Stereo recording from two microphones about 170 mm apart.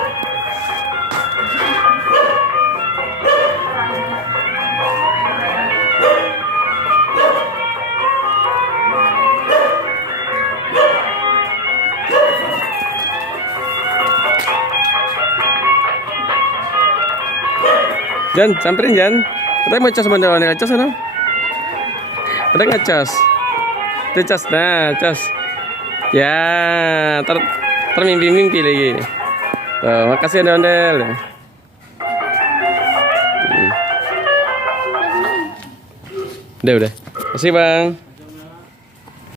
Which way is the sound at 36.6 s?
5° right (ahead or behind).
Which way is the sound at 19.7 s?
20° left (ahead or behind).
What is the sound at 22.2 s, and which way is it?
Speech, 20° left (ahead or behind).